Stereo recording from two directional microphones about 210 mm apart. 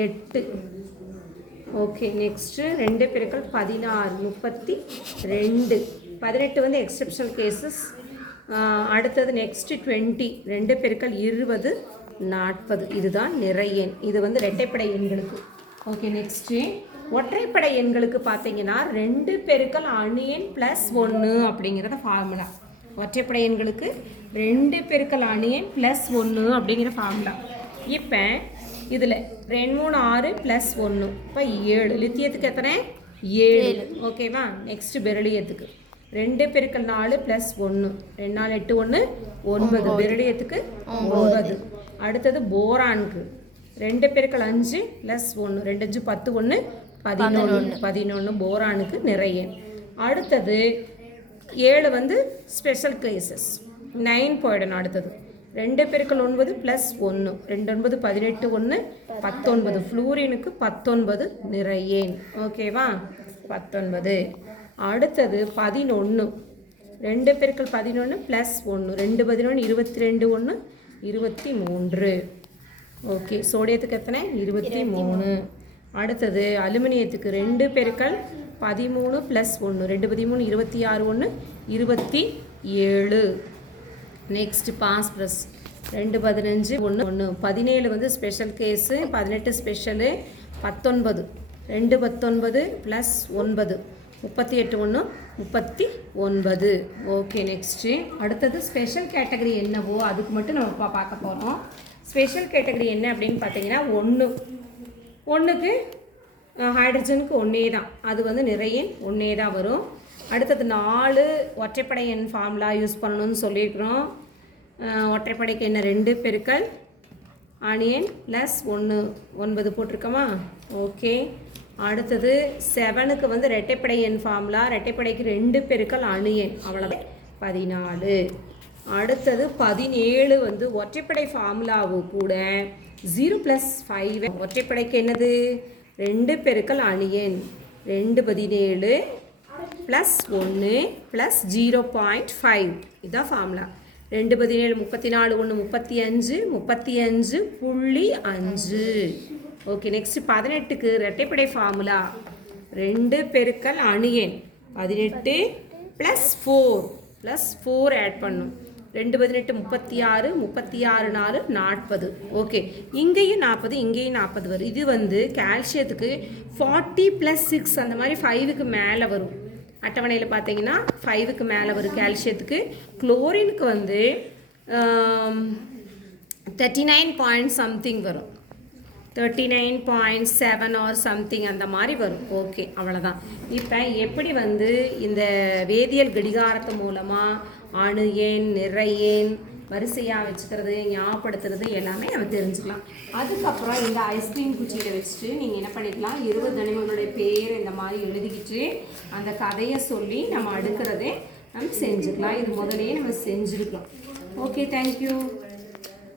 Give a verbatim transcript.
எட்டு. Okay, next ரெண்டு பெருக்கள் பதினாறு, முப்பத்தி ரெண்டு. பதினெட்டு வந்து எக்ஸெப்ஷனல் கேசஸ். அடுத்தது நெக்ஸ்ட்டு டுவெண்ட்டி, ரெண்டு பெருக்கள் இருபது, நாற்பது. இதுதான் நிறை எண். இது வந்து இரட்டைப்படை எண்களுக்கு. ஓகே, நெக்ஸ்ட்டு ஒற்றைப்படை எண்களுக்கு பார்த்தீங்கன்னா ரெண்டு பெருக்கள் அணு எண் ப்ளஸ் ஒன்று அப்படிங்கிறத ஃபார்முலா. ஒற்றைப்படை எண்களுக்கு ரெண்டு பெருக்கள் அணு எண் ப்ளஸ் ஒன்று அப்படிங்கிற ஃபார்முலா. இப்போ இதில் ரெண்டு மூணு ஆறு ப்ளஸ் ஒன்று, இப்போ ஏழு. லித்தியத்துக்கு எத்தனை? ஏழு. ஓகேவா? நெக்ஸ்ட்டு பெரிலியத்துக்கு ரெண்டு பெருக்கள் நாலு ப்ளஸ் ஒன்று, ரெண்டு நாலு எட்டு ஒன்று ஒன்பது. பெரிலியத்துக்கு ஒன்பது. அடுத்தது போரானுக்கு ரெண்டு பெருக்கள் அஞ்சு ப்ளஸ் ஒன்று, ரெண்டு அஞ்சு பத்து, ஒன்று பதினொன்று. பதினொன்று போரானுக்கு நிறைய. அடுத்தது ஏழு வந்து ஸ்பெஷல் கேசஸ். நைன் போயிடணும். அடுத்தது ரெண்டு பெருக்கள் ஒன்பது ப்ளஸ் ஒன்று, ரெண்டு ஒன்பது பதினெட்டு, ஒன்று பத்தொன்பது. ஃப்ளூரினுக்கு பத்தொன்பது நிறையேன். ஓகேவா? பத்தொன்பது. அடுத்தது பதினொன்று, ரெண்டு பெருக்கள் பதினொன்று ப்ளஸ் ஒன்று, ரெண்டு பதினொன்று இருபத்தி ரெண்டு, ஒன்று இருபத்தி மூன்று. ஓகே, சோடியத்துக்கு எத்தனை? இருபத்தி மூணு. அடுத்தது அலுமினியத்துக்கு ரெண்டு பெருக்கள் பதிமூணு ப்ளஸ் ஒன்று, ரெண்டு பதிமூணு இருபத்தி ஆறு, ஒன்று இருபத்தி ஏழு. நெக்ஸ்ட் பாஸ்பரஸ் ரெண்டு பதினஞ்சு, ஒன்று ஒன்று. பதினேழு வந்து ஸ்பெஷல் கேஸு, பதினெட்டு ஸ்பெஷலு. பத்தொன்பது, ரெண்டு பத்தொன்பது ப்ளஸ் ஒன்பது, முப்பத்தி எட்டு, ஒன்று முப்பத்தி ஒன்பது. ஓகே, நெக்ஸ்ட்டு அடுத்தது ஸ்பெஷல் கேட்டகரி என்னவோ அதுக்கு மட்டும் நம்ம இப்போ பார்க்க போகிறோம். ஸ்பெஷல் கேட்டகரி என்ன அப்படின்னு பார்த்தீங்கன்னா ஒன்று. ஒன்றுக்கு ஹைட்ரஜனுக்கு ஒன்றே தான், அது வந்து நிறைய ஒன்றே தான் வரும். அடுத்தது நாலு ஒற்றைப்படை எண் ஃபார்முலா யூஸ் பண்ணணும்னு சொல்லியிருக்கிறோம். ஒற்றைப்படைக்கு என்ன? ரெண்டு பெருக்கள் அணியன் ப்ளஸ் ஒன்று, ஒன்பது போட்டிருக்கோமா? ஓகே. அடுத்தது செவனுக்கு வந்து இரட்டைப்படை எண் ஃபார்முலா. இரட்டைப்படைக்கு ரெண்டு பெருக்கள் அணியன், அவ்வளோ பதினாலு. அடுத்தது பதினேழு வந்து ஒற்றைப்படை ஃபார்முலாவு கூட ஜீரோ ப்ளஸ் ஃபைவ். ஒற்றைப்படைக்கு என்னது? ரெண்டு பெருக்கள் அணியன், ரெண்டு பதினேழு ப்ளஸ் ஒன்று ப்ளஸ் ஜீரோ பாயிண்ட் ஃபைவ். இதுதான் ஃபார்முலா. ரெண்டு பதினேழு முப்பத்தி நாலு, ஒன்று முப்பத்தி அஞ்சு, முப்பத்தி அஞ்சு புள்ளி அஞ்சு. ஓகே, நெக்ஸ்ட்டு பதினெட்டுக்கு இரட்டைப்படை ஃபார்முலா ரெண்டு பெருக்கள் அணியன், பதினெட்டு plus four plus four add பண்ணும். ரெண்டு பதினெட்டு முப்பத்தி ஆறு, முப்பத்தி ஆறு நாலு நாற்பது. ஓகே, இங்கேயும் நாற்பது, இங்கேயும் நாற்பது வரும். இது வந்து கால்சியத்துக்கு ஃபார்ட்டி ப்ளஸ் சிக்ஸ் அந்த மாதிரி ஃபைவுக்கு மேலே வரும். அட்டவணையில் பார்த்தீங்கன்னா ஃபைவுக்கு மேலே வரும் கால்சியத்துக்கு. குளோரினுக்கு வந்து தேர்ட்டி நைன் பாயிண்ட் சம்திங் வரும், thirty nine point seven or something அந்த மாதிரி வரும். ஓகே, அவ்வளோதான். இப்போ எப்படி வந்து இந்த வேதியியல் கடிகாரத்து மூலமாக அணு எண், நிறை எண் வரிசையாக வச்சுக்கிறது, ஞாபகப்படுத்துறது எல்லாமே நம்ம தெரிஞ்சுக்கலாம். அதுக்கப்புறம் இந்த ஐஸ்கிரீம் குச்சியில் வச்சுட்டு நீங்கள் என்ன பண்ணிக்கலாம், இருபது தனிமங்களுடைய பேர் இந்த மாதிரி எழுதிக்கிட்டு அந்த கதையை சொல்லி நம்ம அடுக்கிறதே நம்ம செஞ்சுக்கலாம். இது முதலையே நம்ம செஞ்சுருக்கலாம். Okay, thank you.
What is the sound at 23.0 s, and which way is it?
A woman's voice, 40° left (ahead or behind).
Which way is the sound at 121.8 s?
55° left (ahead or behind).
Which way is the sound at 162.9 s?
85° left.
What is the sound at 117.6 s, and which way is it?
A woman's voice, 50° left (ahead or behind).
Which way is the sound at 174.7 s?
80° left.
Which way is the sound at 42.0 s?
60° left (ahead or behind).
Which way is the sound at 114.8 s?
50° left (ahead or behind).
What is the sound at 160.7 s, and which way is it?
A woman's voice, 90° left.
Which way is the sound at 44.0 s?
60° left (ahead or behind).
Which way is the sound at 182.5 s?
80° left.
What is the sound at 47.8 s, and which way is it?
A woman's voice, 60° left (ahead or behind).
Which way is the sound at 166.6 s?
90° left.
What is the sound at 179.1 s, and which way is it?
A woman's voice, 85° left.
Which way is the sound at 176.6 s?
90° left.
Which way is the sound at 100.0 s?
35° left (ahead or behind).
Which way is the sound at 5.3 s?
45° left (ahead or behind).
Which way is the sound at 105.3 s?
55° left (ahead or behind).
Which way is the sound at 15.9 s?
35° left (ahead or behind).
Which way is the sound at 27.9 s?
60° left (ahead or behind).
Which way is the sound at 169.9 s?
90° left.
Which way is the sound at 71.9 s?
60° left (ahead or behind).